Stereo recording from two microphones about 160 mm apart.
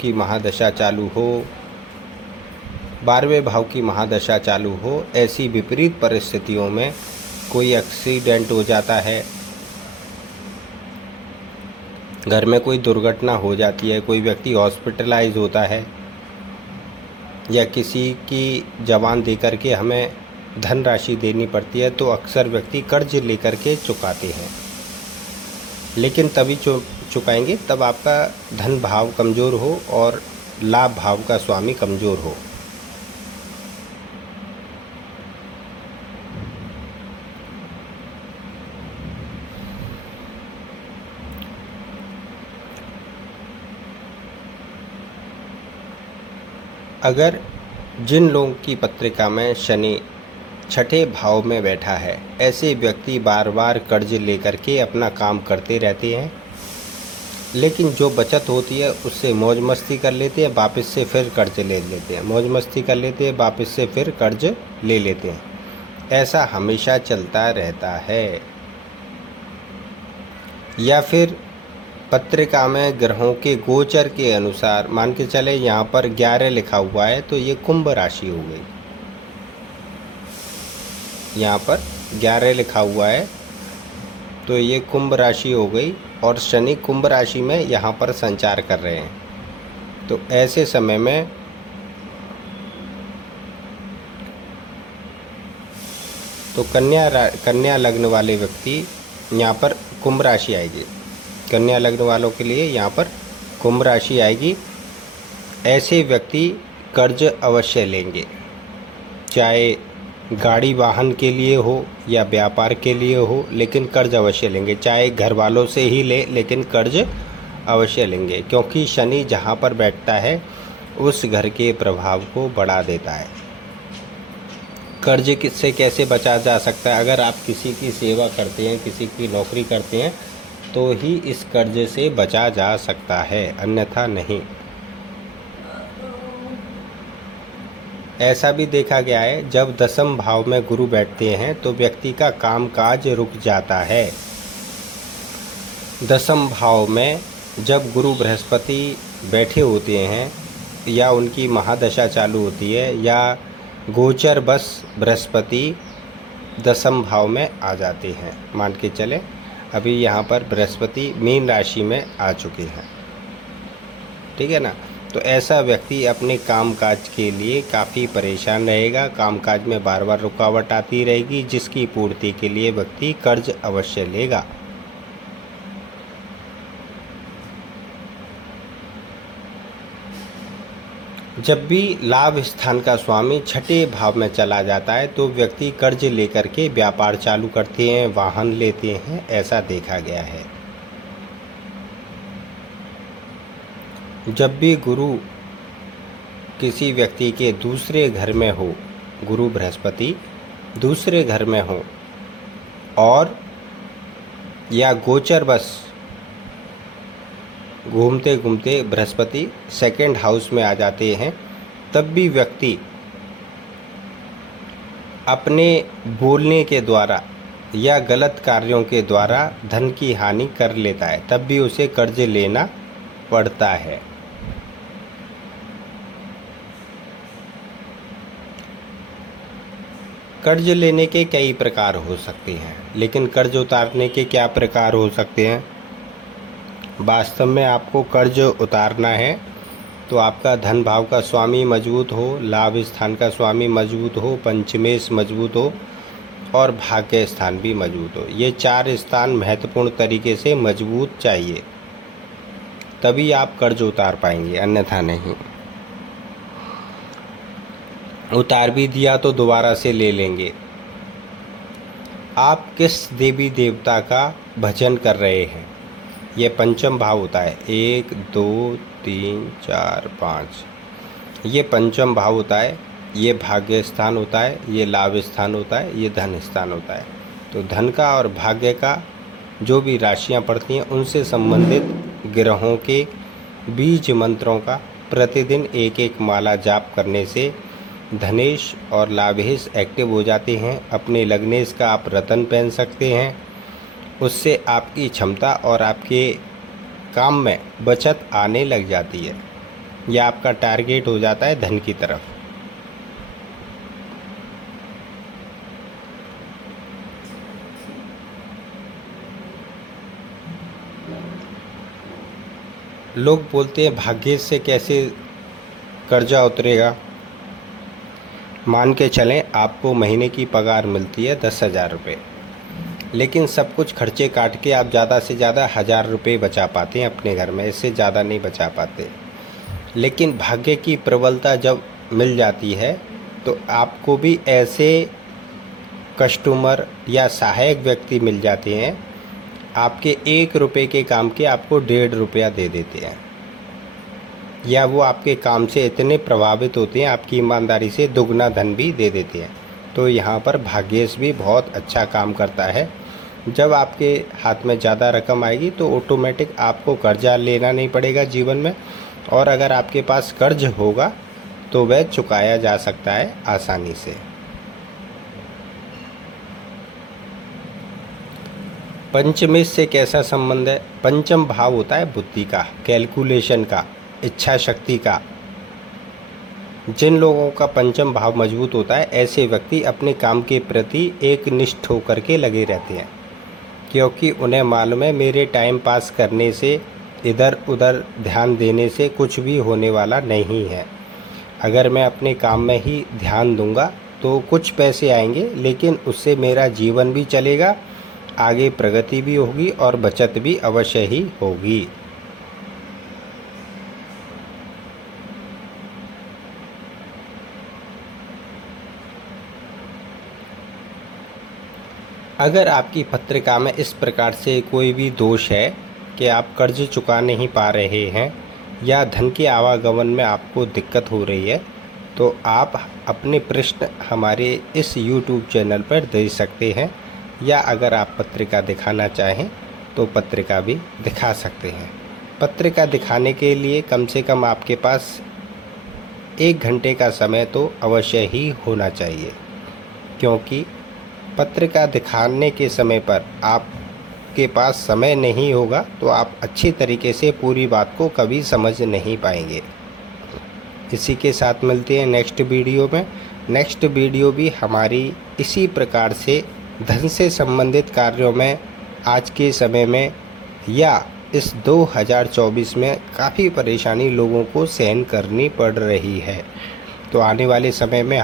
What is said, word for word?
की महादशा चालू हो, बारहवें भाव की महादशा चालू हो, ऐसी विपरीत परिस्थितियों में कोई एक्सीडेंट हो जाता है, घर में कोई दुर्घटना हो जाती है, कोई व्यक्ति हॉस्पिटलाइज होता है, या किसी की जबान दे करके हमें धनराशि देनी पड़ती है, तो अक्सर व्यक्ति कर्ज लेकर के चुकाते हैं। लेकिन तभी चुकाएंगे तब आपका धन भाव कमज़ोर हो और लाभ भाव का स्वामी कमज़ोर हो। अगर जिन लोगों की पत्रिका में शनि छठे भाव में बैठा है, ऐसे व्यक्ति बार बार कर्ज लेकर के अपना काम करते रहते हैं, लेकिन जो बचत होती है उससे मौज मस्ती कर लेते हैं, वापस से फिर कर्ज ले लेते हैं, मौज मस्ती कर लेते हैं, वापस से फिर कर्ज ले लेते हैं। ऐसा हमेशा चलता रहता है। या फिर पत्रिका में ग्रहों के गोचर के अनुसार मान के चले यहाँ पर ग्यारह लिखा हुआ है तो ये कुंभ राशि हो गई, यहाँ पर ग्यारह लिखा हुआ है तो ये कुंभ राशि हो गई, और शनि कुंभ राशि में यहाँ पर संचार कर रहे हैं। तो ऐसे समय में तो कन्या कन्या लग्न वाले व्यक्ति यहाँ पर कुंभ राशि आएगी, कन्या लग्न वालों के लिए यहाँ पर कुंभ राशि आएगी। ऐसे व्यक्ति कर्ज अवश्य लेंगे, चाहे गाड़ी वाहन के लिए हो या व्यापार के लिए हो, लेकिन कर्ज अवश्य लेंगे। चाहे घर वालों से ही ले, लेकिन कर्ज अवश्य लेंगे, क्योंकि शनि जहाँ पर बैठता है उस घर के प्रभाव को बढ़ा देता है। कर्ज से कैसे बचा जा सकता है? अगर आप किसी की सेवा करते हैं, किसी की नौकरी करते हैं, तो ही इस कर्ज से बचा जा सकता है, अन्यथा नहीं। ऐसा भी देखा गया है जब दसम भाव में गुरु बैठते हैं तो व्यक्ति का कामकाज रुक जाता है। दसम भाव में जब गुरु बृहस्पति बैठे होते हैं या उनकी महादशा चालू होती है या गोचर बस बृहस्पति दसम भाव में आ जाते हैं, मान के चले अभी यहाँ पर बृहस्पति मीन राशि में आ चुके हैं, ठीक है ना, तो ऐसा व्यक्ति अपने कामकाज के लिए काफ़ी परेशान रहेगा। कामकाज में बार बार रुकावट आती रहेगी, जिसकी पूर्ति के लिए व्यक्ति कर्ज अवश्य लेगा। जब भी लाभ स्थान का स्वामी छठे भाव में चला जाता है तो व्यक्ति कर्ज लेकर के व्यापार चालू करते हैं, वाहन लेते हैं, ऐसा देखा गया है। जब भी गुरु किसी व्यक्ति के दूसरे घर में हो, गुरु बृहस्पति दूसरे घर में हो और या गोचर बस घूमते घूमते बृहस्पति सेकंड हाउस में आ जाते हैं, तब भी व्यक्ति अपने बोलने के द्वारा या गलत कार्यों के द्वारा धन की हानि कर लेता है, तब भी उसे कर्ज लेना पड़ता है। कर्ज लेने के कई प्रकार हो सकते हैं, लेकिन कर्ज उतारने के क्या प्रकार हो सकते हैं? वास्तव में आपको कर्ज उतारना है तो आपका धन भाव का स्वामी मजबूत हो, लाभ स्थान का स्वामी मजबूत हो, पंचमेश मजबूत हो और भाग्य स्थान भी मजबूत हो। ये चार स्थान महत्वपूर्ण तरीके से मजबूत चाहिए। तभी आप कर्ज उतार पाएंगे, अन्यथा नहीं। उतार भी दिया तो दोबारा से ले लेंगे। आप किस देवी देवता का भजन कर रहे हैं? ये पंचम भाव होता है। एक, दो, तीन, चार, पाँच, ये पंचम भाव होता है। ये भाग्य स्थान होता है, ये लाभ स्थान होता है, ये धन स्थान होता है। तो धन का और भाग्य का जो भी राशियां पड़ती हैं उनसे संबंधित ग्रहों के बीज मंत्रों का प्रतिदिन एक एक माला जाप करने से धनेश और लाभेश एक्टिव हो जाते हैं। अपने लग्नेश का आप रतन पहन सकते हैं। उससे आपकी क्षमता और आपके काम में बचत आने लग जाती है। यह आपका टारगेट हो जाता है धन की तरफ। लोग बोलते हैं भाग्य से कैसे कर्जा उतरेगा। मान के चलें आपको महीने की पगार मिलती है दस हज़ार रुपये, लेकिन सब कुछ खर्चे काट के आप ज़्यादा से ज़्यादा हज़ार रुपये बचा पाते हैं अपने घर में, इससे ज़्यादा नहीं बचा पाते। लेकिन भाग्य की प्रबलता जब मिल जाती है तो आपको भी ऐसे कस्टमर या सहायक व्यक्ति मिल जाते हैं, आपके एक रुपये के काम के आपको डेढ़ रुपया दे देते हैं, या वो आपके काम से इतने प्रभावित होते हैं आपकी ईमानदारी से दुगना धन भी दे देते हैं। तो यहाँ पर भाग्येश भी बहुत अच्छा काम करता है। जब आपके हाथ में ज़्यादा रकम आएगी तो ऑटोमेटिक आपको कर्जा लेना नहीं पड़ेगा जीवन में, और अगर आपके पास कर्ज होगा तो वह चुकाया जा सकता है आसानी से। पंचमेश से कैसा संबंध है? पंचम भाव होता है बुद्धि का, कैलकुलेशन का, इच्छा शक्ति का। जिन लोगों का पंचम भाव मजबूत होता है ऐसे व्यक्ति अपने काम के प्रति एक निष्ठ होकर के लगे रहते हैं, क्योंकि उन्हें मालूम है मेरे टाइम पास करने से, इधर उधर ध्यान देने से कुछ भी होने वाला नहीं है। अगर मैं अपने काम में ही ध्यान दूंगा तो कुछ पैसे आएंगे, लेकिन उससे मेरा जीवन भी चलेगा, आगे प्रगति भी होगी और बचत भी अवश्य ही होगी। अगर आपकी पत्रिका में इस प्रकार से कोई भी दोष है कि आप कर्ज चुका नहीं पा रहे हैं या धन के आवागमन में आपको दिक्कत हो रही है, तो आप अपने प्रश्न हमारे इस यूट्यूब चैनल पर दे सकते हैं, या अगर आप पत्रिका दिखाना चाहें तो पत्रिका भी दिखा सकते हैं। पत्रिका दिखाने के लिए कम से कम आपके पास एक घंटे का समय तो अवश्य ही होना चाहिए, क्योंकि पत्रिका दिखाने के समय पर आपके पास समय नहीं होगा तो आप अच्छी तरीके से पूरी बात को कभी समझ नहीं पाएंगे। इसी के साथ मिलते हैं नेक्स्ट वीडियो में। नेक्स्ट वीडियो भी हमारी इसी प्रकार से धन से संबंधित कार्यों में आज के समय में या इस दो हज़ार चौबीस में काफ़ी परेशानी लोगों को सहन करनी पड़ रही है। तो आने वाले समय में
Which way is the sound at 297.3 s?
30° right (ahead or behind).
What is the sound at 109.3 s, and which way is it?
Speech, 35° right (ahead or behind).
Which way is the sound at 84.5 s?
25° right (ahead or behind).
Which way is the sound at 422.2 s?
35° right (ahead or behind).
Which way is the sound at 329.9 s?
30° right (ahead or behind).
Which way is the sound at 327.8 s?
30° right (ahead or behind).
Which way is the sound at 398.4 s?
30° right (ahead or behind).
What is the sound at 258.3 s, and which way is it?
Speech, 40° right (ahead or behind).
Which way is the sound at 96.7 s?
30° right (ahead or behind).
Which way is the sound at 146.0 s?
30° right (ahead or behind).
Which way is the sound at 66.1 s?
25° right (ahead or behind).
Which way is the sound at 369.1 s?
30° right (ahead or behind).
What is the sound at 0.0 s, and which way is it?
A man's voice, 25° right (ahead or behind).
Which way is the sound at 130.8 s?
45° right (ahead or behind).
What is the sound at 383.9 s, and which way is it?
Speech, 25° right (ahead or behind).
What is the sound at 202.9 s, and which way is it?
Speech, 25° right (ahead or behind).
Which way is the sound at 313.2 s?
25° right (ahead or behind).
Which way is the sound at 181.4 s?
25° right (ahead or behind).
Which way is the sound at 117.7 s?
30° right (ahead or behind).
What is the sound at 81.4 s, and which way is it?
Speech, 30° right (ahead or behind).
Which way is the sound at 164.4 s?
35° right (ahead or behind).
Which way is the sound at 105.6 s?
40° right (ahead or behind).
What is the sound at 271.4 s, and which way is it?
Speech, 30° right (ahead or behind).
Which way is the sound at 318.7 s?
50° right (ahead or behind).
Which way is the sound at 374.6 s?
30° right (ahead or behind).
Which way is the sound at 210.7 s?
30° right (ahead or behind).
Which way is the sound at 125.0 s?
30° right (ahead or behind).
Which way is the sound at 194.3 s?
25° right (ahead or behind).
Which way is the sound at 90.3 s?
30° right (ahead or behind).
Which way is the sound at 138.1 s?
25° right (ahead or behind).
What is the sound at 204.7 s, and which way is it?
Speech, 30° right (ahead or behind).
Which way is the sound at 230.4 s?
25° right (ahead or behind).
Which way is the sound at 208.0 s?
25° right (ahead or behind).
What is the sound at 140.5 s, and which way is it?
Speech, 25° right (ahead or behind).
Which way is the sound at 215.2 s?
30° right (ahead or behind).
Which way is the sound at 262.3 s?
30° right (ahead or behind).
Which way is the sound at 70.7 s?
25° right (ahead or behind).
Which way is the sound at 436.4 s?
30° right (ahead or behind).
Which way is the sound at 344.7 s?
30° right (ahead or behind).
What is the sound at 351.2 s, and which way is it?
Speech, 30° right (ahead or behind).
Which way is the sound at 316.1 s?
30° right (ahead or behind).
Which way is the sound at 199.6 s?
30° right (ahead or behind).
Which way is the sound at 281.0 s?
30° right (ahead or behind).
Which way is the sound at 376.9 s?
30° right (ahead or behind).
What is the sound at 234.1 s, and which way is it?
Speech, 40° right (ahead or behind).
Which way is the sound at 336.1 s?
30° right (ahead or behind).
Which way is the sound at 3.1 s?
25° right (ahead or behind).